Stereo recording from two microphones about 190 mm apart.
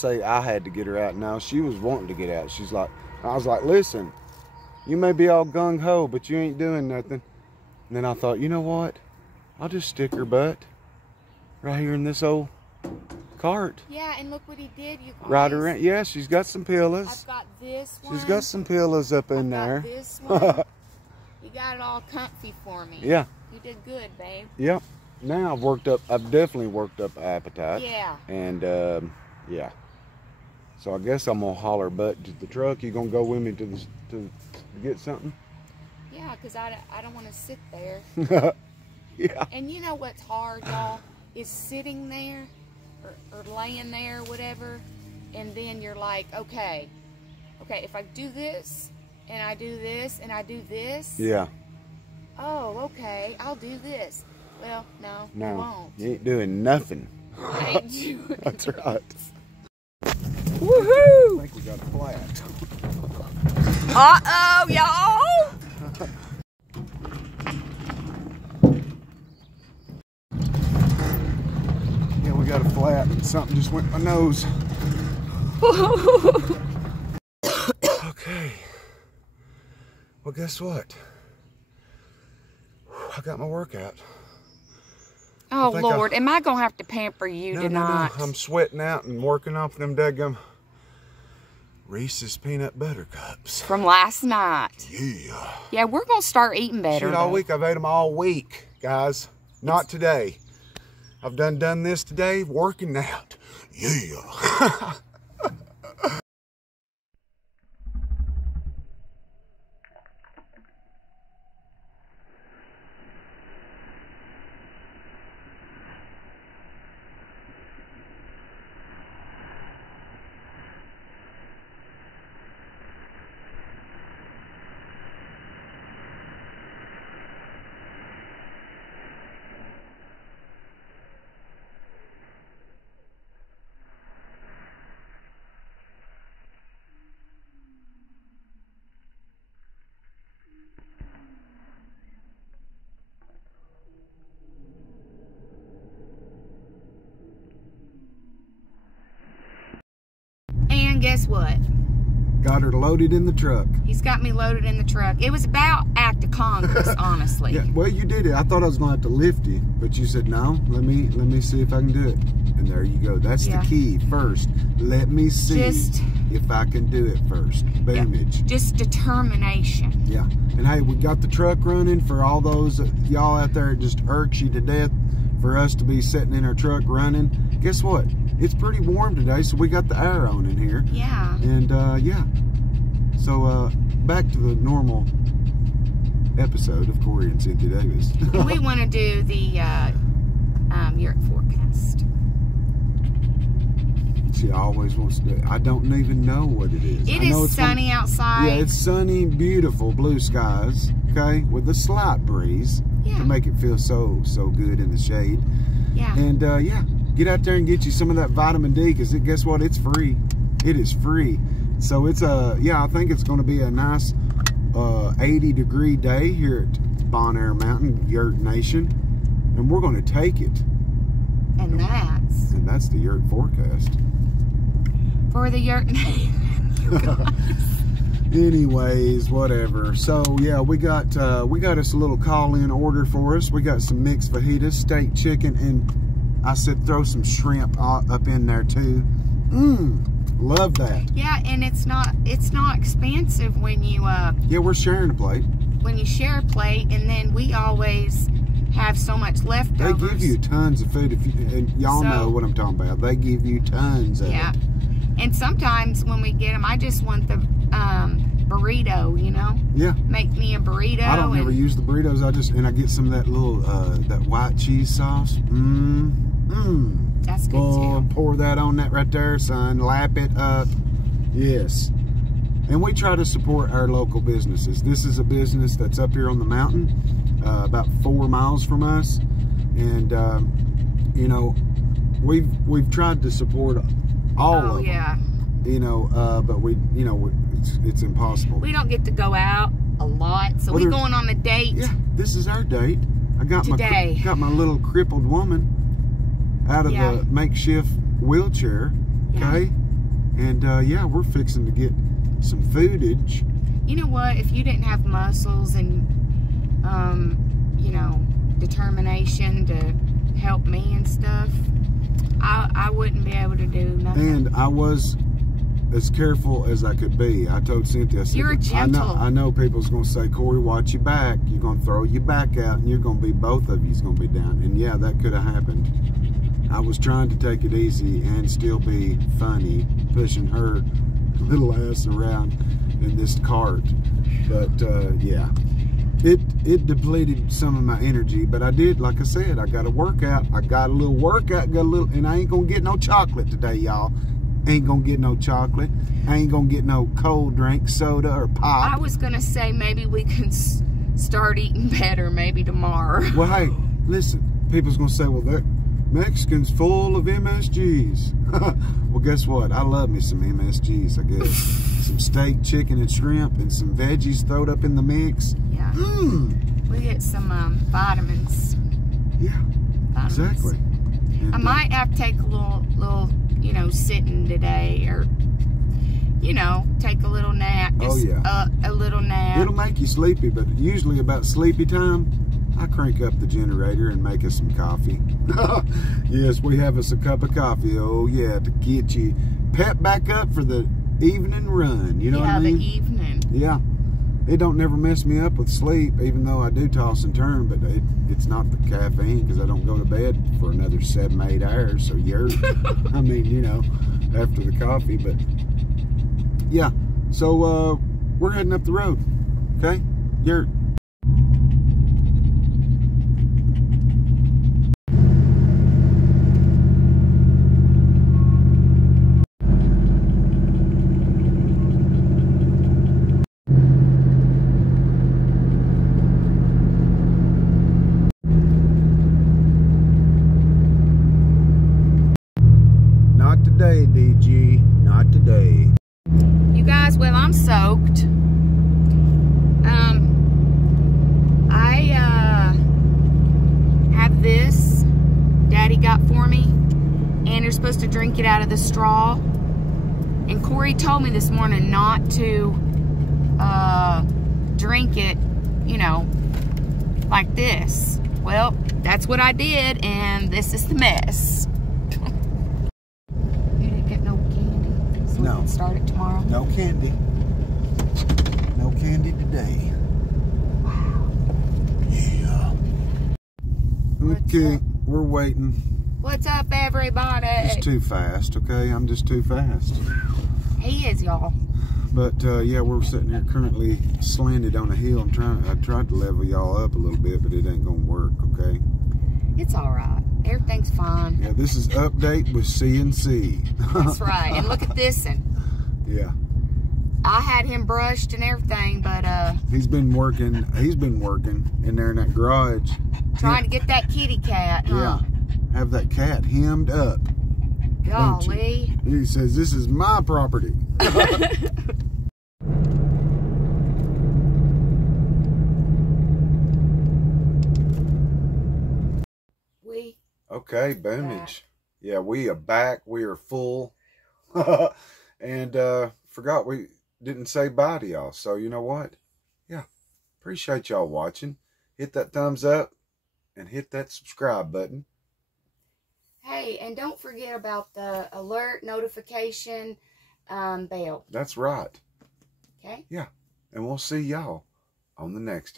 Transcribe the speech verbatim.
say I had to get her out. Now she was wanting to get out. She's like, I was like, listen, you may be all gung-ho, but you ain't doing nothing. And then I thought, you know what? I'll just stick her butt right here in this old cart. Yeah, and look what he did. You guys. Right around. Yeah, she's got some pillows. I've got this one. She's got some pillows up in I've there. Got this one. You got it all comfy for me. Yeah. You did good, babe. Yep. Now I've worked up. I've definitely worked up appetite. Yeah. And um, yeah. So I guess I'm gonna holler butt to the truck. You gonna go with me to the to, to get something? Yeah, cause I, I don't want to sit there. Yeah. And you know what's hard, y'all, is sitting there or, or laying there, whatever, and then you're like, okay, okay, if I do this and I do this and I do this. Yeah. Oh, okay, I'll do this. Well, no, no, I won't. You ain't doing nothing. I ain't doing That's right. Woohoo! I think we got a flat. Uh-oh, y'all! Yeah, we got a flat. Something just went in my nose. Okay. Well, guess what? I got my workout. Oh, Lord, I, am I going to have to pamper you no, tonight? No, no, I'm sweating out and working off them daggum Reese's Peanut Butter Cups. From last night. Yeah. Yeah, we're going to start eating better. Shit, all though. week. I've ate them all week, guys. Not it's... today. I've done done this today, working out. Yeah. Guess what? Got her loaded in the truck. He's got me loaded in the truck. It was about act of Congress, honestly. Yeah, well, you did it. I thought I was going to have to lift you, but you said, no, let me let me see if I can do it. And there you go. That's yeah. the key first. Let me see just, if I can do it first. Boomage. Yeah, just determination. Yeah. And hey, we got the truck running for all those y'all out there. It just irks you to death for us to be sitting in our truck running. Guess what? It's pretty warm today, so we got the air on in here. Yeah. And, uh, yeah. So, uh, back to the normal episode of Corey and Cynthia Davis. We want to do the, uh, um, Yurt forecast. She always wants to do it. I don't even know what it is. It I know is it's sunny from, outside. Yeah, it's sunny, beautiful blue skies, okay, with a slight breeze yeah. to make it feel so, so good in the shade. Yeah. And, uh, yeah. Get out there and get you some of that vitamin D, because it, guess what? It's free. It is free. So it's a, yeah, I think it's going to be a nice uh, eighty degree day here at Bonaire Mountain, Yurt Nation. And we're going to take it. And that's? And that's the Yurt forecast. For the Yurt Nation. Anyways, whatever. So yeah, we got uh, we got us a little call-in order for us. We got some mixed fajitas, steak, chicken, and I said throw some shrimp up in there too. Mmm, love that. Yeah, and it's not it's not expensive when you uh. Yeah, we're sharing a plate. When you share a plate, and then we always have so much leftovers. They give you tons of food, if you, and y'all so, know what I'm talking about. They give you tons of yeah. it. Yeah, and sometimes when we get them, I just want the um, burrito, you know. Yeah. Make me a burrito. I don't and, ever use the burritos. I just and I get some of that little uh, that white cheese sauce. Mmm. Mmm. That's good oh, too. Pour that on that right there, son. Lap it up. Yes. And we try to support our local businesses. This is a business that's up here on the mountain, uh, about four miles from us. And, uh, you know, we've, we've tried to support all oh, of them. Yeah. You know, uh, but we, you know, it's, it's impossible. We don't get to go out a lot, so well, we're going on a date. Yeah, this is our date. I got Today. my got my little crippled woman out of yeah. the makeshift wheelchair. Okay, yeah. and uh, yeah, we're fixing to get some foodage. You know what? If you didn't have muscles and um, you know, determination to help me and stuff, I I wouldn't be able to do nothing. And I was as careful as I could be. I told Cynthia, I said, you're gentle. I know, I know people's going to say, Corey, watch your back. You're going to throw your back out, and you're going to be, both of you's going to be down. And yeah, that could have happened. I was trying to take it easy and still be funny, pushing her little ass around in this cart. But uh, yeah, it it depleted some of my energy. But I did, like I said, I got a workout. I got a little workout, got a little, and I ain't going to get no chocolate today, y'all. Ain't gonna get no chocolate. I ain't gonna get no cold drink, soda, or pop. I was gonna say maybe we can start eating better maybe tomorrow. Well, hey, listen. People's gonna say, well, they're Mexicans full of M S Gs. Well, guess what? I love me some M S Gs, I guess. Some steak, chicken, and shrimp, and some veggies thrown up in the mix. Yeah. Mm. We get some um, vitamins. Yeah. Vitamins. Exactly. And, I might have to take a little, little. you know, sitting today, or, you know, take a little nap. Just, oh, yeah. Uh, a little nap. It'll make you sleepy, but usually about sleepy time, I crank up the generator and make us some coffee. Yes, we have us a cup of coffee. Oh, yeah, to get you pep back up for the evening run. You know yeah, what I mean? Yeah, the evening. Yeah. It don't never mess me up with sleep, even though I do toss and turn, but it, it's not the caffeine, because I don't go to bed for another seven, eight hours, so you're, I mean, you know, after the coffee, but, yeah, so, uh, we're heading up the road, okay? You're... Today, D G, not today. You guys, well, I'm soaked. Um, I uh, have this Daddy got for me, and you're supposed to drink it out of the straw. And Corey told me this morning not to uh, drink it, you know, like this. Well, that's what I did, and this is the mess. No. Start it tomorrow. No candy. No candy today. Wow. Yeah. What's okay, up? We're waiting. What's up, everybody? It's too fast, okay? I'm just too fast. He is, y'all. But uh, yeah, we're sitting here currently slanted on a hill. I'm trying. I tried to level y'all up a little bit, but it ain't gonna work, okay? It's all right. Everything's fine. Yeah, this is update with C N C. That's right. And look at this one. Yeah. I had him brushed and everything, but uh he's been working he's been working in there in that garage. Trying to get that kitty cat, huh? Yeah. Have that cat hemmed up. Golly. He says, this is my property. We Okay, boomage. Yeah, we are back. We are full. And uh forgot we didn't say bye to y'all. So you know what? Yeah. Appreciate y'all watching. Hit that thumbs up and hit that subscribe button. Hey, and don't forget about the alert notification um bell. That's right. Okay? Yeah. And we'll see y'all on the next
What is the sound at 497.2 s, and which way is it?
Speech, 15° right (ahead or behind).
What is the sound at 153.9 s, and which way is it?
Speech, 5° right (ahead or behind).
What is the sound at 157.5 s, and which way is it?
Speech, 25° left (ahead or behind).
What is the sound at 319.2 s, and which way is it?
Speech, 25° left (ahead or behind).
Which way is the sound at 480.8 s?
10° right (ahead or behind).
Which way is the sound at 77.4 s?
Centre (ahead or behind).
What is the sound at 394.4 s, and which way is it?
Speech, 25° left (ahead or behind).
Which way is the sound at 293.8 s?
Centre (ahead or behind).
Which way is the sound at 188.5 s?
Centre (ahead or behind).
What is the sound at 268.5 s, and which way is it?
Speech, 25° left (ahead or behind).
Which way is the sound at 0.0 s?
10° right (ahead or behind).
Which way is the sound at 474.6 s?
25° left (ahead or behind).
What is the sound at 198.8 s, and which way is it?
Speech, 25° left (ahead or behind).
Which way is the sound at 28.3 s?
10° right (ahead or behind).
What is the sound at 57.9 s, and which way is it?
Speech, 25° left (ahead or behind).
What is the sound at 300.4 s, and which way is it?
Speech, 25° left (ahead or behind).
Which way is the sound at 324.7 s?
25° left (ahead or behind).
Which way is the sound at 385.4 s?
25° left (ahead or behind).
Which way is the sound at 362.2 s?
25° left (ahead or behind).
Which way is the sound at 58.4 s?
10° right (ahead or behind).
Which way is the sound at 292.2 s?
25° left (ahead or behind).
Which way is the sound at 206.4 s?
25° left (ahead or behind).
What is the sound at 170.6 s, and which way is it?
Speech, 25° left (ahead or behind).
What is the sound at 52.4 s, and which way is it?
Speech, 20° left (ahead or behind).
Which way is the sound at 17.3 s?
25° left (ahead or behind).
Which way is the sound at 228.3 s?
20° left (ahead or behind).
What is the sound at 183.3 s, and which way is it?
Speech, 25° left (ahead or behind).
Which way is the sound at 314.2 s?
25° left (ahead or behind).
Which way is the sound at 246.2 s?
Centre (ahead or behind).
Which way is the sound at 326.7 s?
20° left (ahead or behind).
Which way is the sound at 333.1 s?
25° left (ahead or behind).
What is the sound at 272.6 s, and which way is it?
Speech, 25° left (ahead or behind).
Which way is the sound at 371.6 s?
Centre (ahead or behind).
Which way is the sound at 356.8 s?
25° left (ahead or behind).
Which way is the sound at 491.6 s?
25° left (ahead or behind).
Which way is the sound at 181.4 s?
25° left (ahead or behind).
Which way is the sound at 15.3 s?
10° right (ahead or behind).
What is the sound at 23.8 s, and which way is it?
A woman's voice, 25° left (ahead or behind).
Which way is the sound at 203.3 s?
25° left (ahead or behind).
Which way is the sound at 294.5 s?
20° left (ahead or behind).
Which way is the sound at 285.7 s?
25° left (ahead or behind).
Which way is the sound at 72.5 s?
5° left (ahead or behind).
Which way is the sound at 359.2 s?
25° left (ahead or behind).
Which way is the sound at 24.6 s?
Centre (ahead or behind).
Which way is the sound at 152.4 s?
25° left (ahead or behind).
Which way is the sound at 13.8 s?
20° left (ahead or behind).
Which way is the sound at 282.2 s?
25° left (ahead or behind).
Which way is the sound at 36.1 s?
25° left (ahead or behind).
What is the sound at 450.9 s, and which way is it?
Speech, centre (ahead or behind).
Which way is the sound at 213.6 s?
25° left (ahead or behind).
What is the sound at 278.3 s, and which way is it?
Speech, 25° left (ahead or behind).